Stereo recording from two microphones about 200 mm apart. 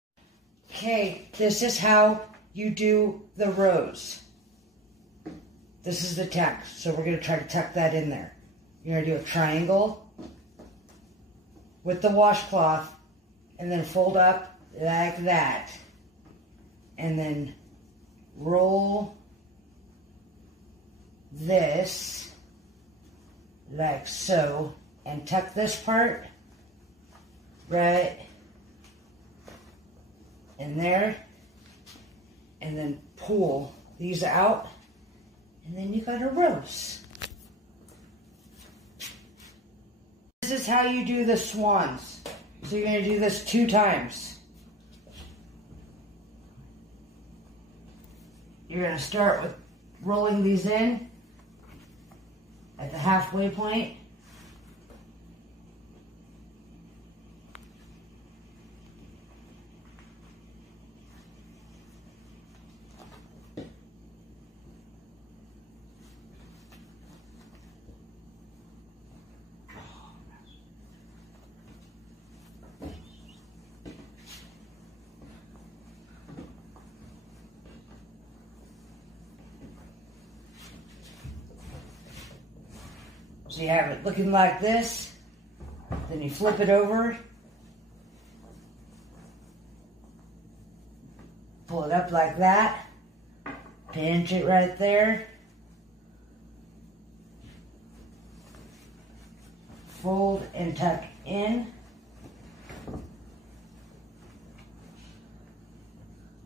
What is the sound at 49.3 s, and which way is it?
A man's voice, centre (ahead or behind).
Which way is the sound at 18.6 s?
Centre (ahead or behind).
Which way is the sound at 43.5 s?
35° right (ahead or behind).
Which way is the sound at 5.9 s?
Centre (ahead or behind).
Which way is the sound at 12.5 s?
35° right (ahead or behind).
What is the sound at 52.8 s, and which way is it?
A man's voice, centre (ahead or behind).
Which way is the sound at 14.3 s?
Centre (ahead or behind).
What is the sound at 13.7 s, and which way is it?
Speech, centre (ahead or behind).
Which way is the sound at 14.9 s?
Centre (ahead or behind).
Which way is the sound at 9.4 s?
Centre (ahead or behind).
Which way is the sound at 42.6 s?
15° right (ahead or behind).